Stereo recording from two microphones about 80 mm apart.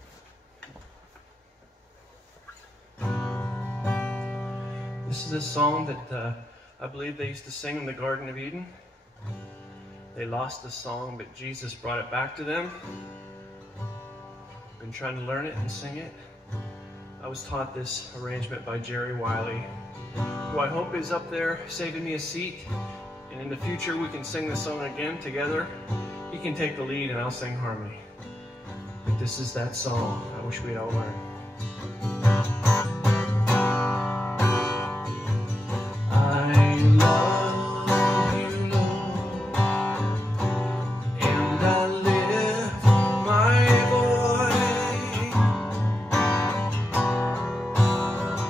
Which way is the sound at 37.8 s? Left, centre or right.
Left.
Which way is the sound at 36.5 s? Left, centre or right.
Centre.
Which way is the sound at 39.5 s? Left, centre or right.
Centre.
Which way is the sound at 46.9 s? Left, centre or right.
Left.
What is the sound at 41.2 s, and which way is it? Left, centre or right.
Music, centre.